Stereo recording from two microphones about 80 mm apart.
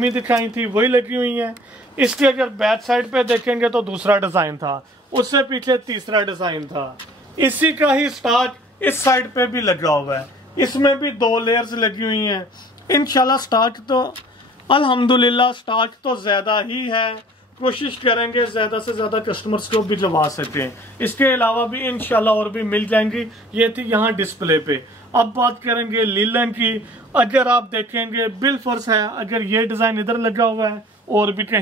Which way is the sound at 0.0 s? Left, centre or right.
Right.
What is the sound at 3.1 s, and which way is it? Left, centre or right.
Speech, centre.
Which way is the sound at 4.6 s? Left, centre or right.
Right.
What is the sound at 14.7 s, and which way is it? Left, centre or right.
Speech, left.